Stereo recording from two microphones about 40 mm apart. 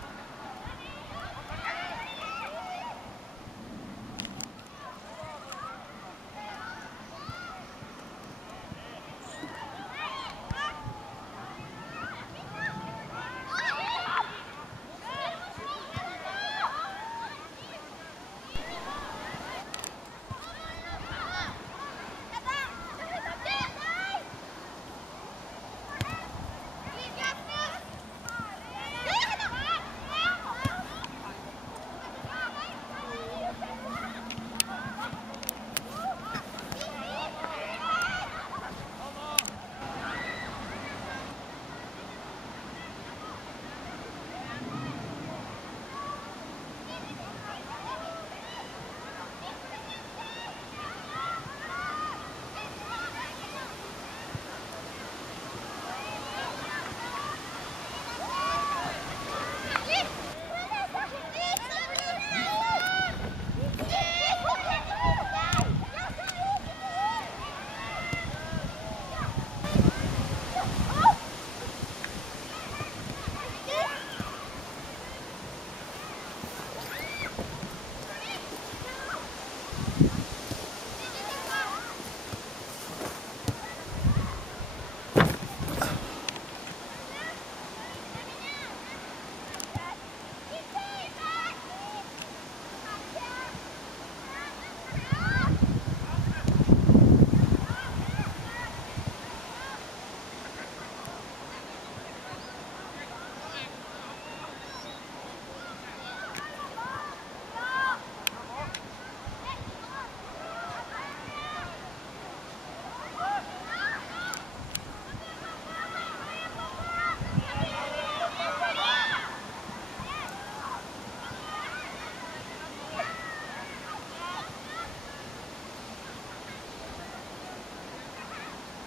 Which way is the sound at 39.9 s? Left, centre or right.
Centre.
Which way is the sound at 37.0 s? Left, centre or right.
Centre.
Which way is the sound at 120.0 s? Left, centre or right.
Centre.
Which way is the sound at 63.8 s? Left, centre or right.
Left.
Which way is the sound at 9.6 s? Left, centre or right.
Centre.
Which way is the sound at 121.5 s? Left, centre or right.
Centre.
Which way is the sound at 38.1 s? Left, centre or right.
Centre.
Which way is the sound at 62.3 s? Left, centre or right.
Left.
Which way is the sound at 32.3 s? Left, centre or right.
Centre.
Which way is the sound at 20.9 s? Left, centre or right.
Centre.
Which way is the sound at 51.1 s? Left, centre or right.
Centre.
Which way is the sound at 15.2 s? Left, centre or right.
Centre.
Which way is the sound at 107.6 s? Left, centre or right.
Centre.